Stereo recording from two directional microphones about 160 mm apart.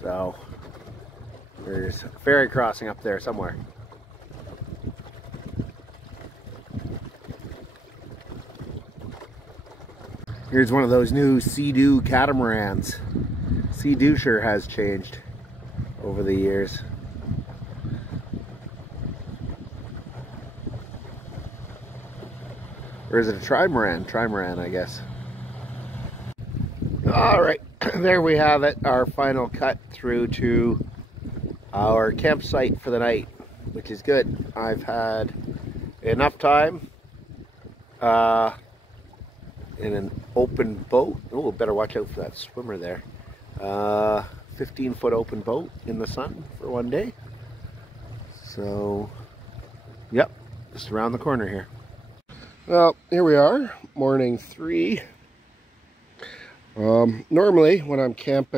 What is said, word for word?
So there's a ferry crossing up there somewhere. Here's one of those new Sea-Doo catamarans. Sea-Doo sure has changed over the years. Or is it a trimaran? Trimaran, I guess. Alright, there we have it. Our final cut through to our campsite for the night, which is good. I've had enough time uh, in an open boat. Oh, better watch out for that swimmer there. Uh, fifteen foot open boat in the sun for one day. So, yep, just around the corner here. Well, here we are, morning three. Um, normally when I'm camping,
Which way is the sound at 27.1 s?
10° left (ahead or behind).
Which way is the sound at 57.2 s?
5° left (ahead or behind).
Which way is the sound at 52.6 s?
10° left (ahead or behind).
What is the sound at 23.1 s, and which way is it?
Speech, 20° left (ahead or behind).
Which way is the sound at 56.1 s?
5° left (ahead or behind).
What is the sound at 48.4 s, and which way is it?
Speech, 20° left (ahead or behind).